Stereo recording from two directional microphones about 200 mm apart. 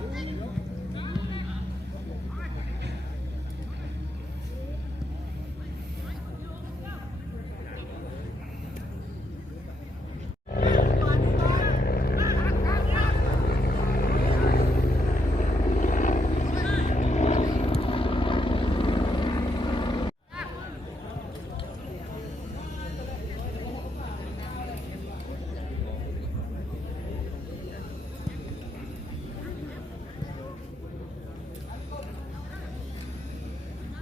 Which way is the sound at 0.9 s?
25° left (ahead or behind).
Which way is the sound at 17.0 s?
35° left (ahead or behind).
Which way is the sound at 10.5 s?
40° left (ahead or behind).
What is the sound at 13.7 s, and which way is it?
Vehicle, 50° left (ahead or behind).